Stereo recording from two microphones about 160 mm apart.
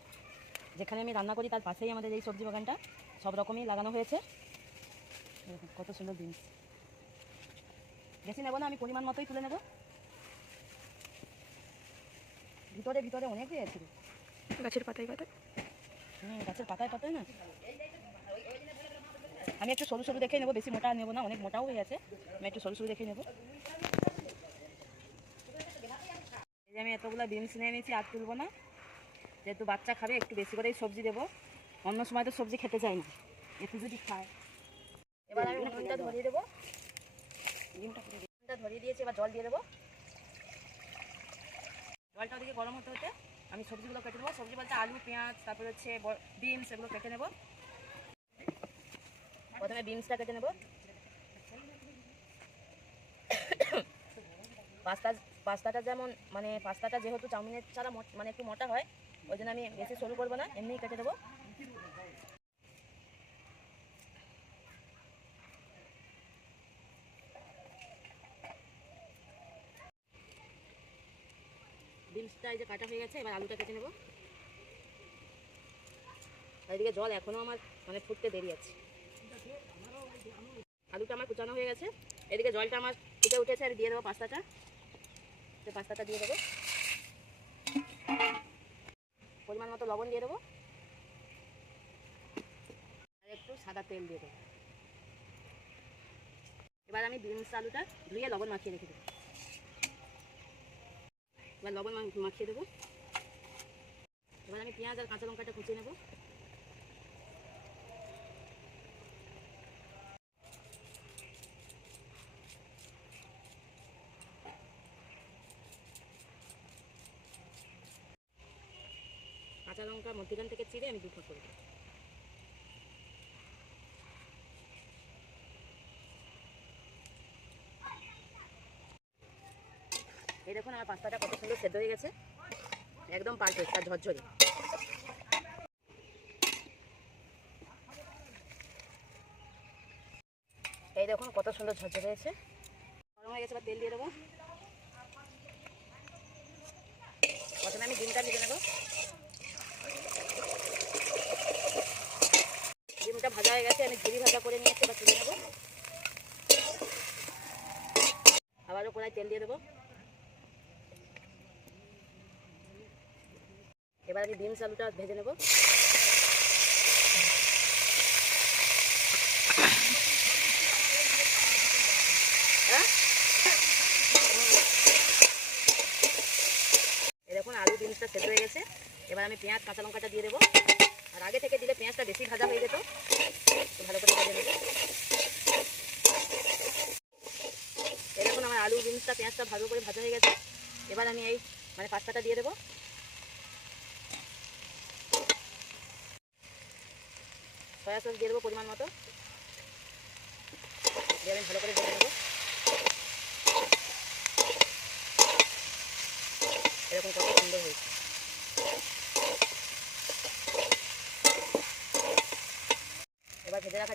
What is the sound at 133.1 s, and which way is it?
Speech, 15° right (ahead or behind).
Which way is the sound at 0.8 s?
25° right (ahead or behind).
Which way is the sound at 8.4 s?
15° right (ahead or behind).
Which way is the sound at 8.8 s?
30° right (ahead or behind).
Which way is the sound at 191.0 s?
15° right (ahead or behind).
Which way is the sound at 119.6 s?
25° right (ahead or behind).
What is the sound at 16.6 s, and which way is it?
Speech, centre (ahead or behind).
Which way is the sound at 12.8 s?
Centre (ahead or behind).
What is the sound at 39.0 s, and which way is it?
Speech, centre (ahead or behind).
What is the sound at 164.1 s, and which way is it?
Speech, 5° right (ahead or behind).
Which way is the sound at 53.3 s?
5° left (ahead or behind).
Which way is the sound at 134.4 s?
5° right (ahead or behind).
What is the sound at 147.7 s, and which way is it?
Speech, 10° right (ahead or behind).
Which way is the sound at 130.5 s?
10° right (ahead or behind).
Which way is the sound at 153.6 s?
10° right (ahead or behind).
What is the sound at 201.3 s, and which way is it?
Stir, 5° right (ahead or behind).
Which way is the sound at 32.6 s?
5° right (ahead or behind).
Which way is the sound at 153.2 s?
10° right (ahead or behind).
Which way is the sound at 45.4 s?
5° right (ahead or behind).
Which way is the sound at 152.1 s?
15° right (ahead or behind).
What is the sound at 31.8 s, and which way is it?
Speech, 20° right (ahead or behind).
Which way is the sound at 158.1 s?
10° right (ahead or behind).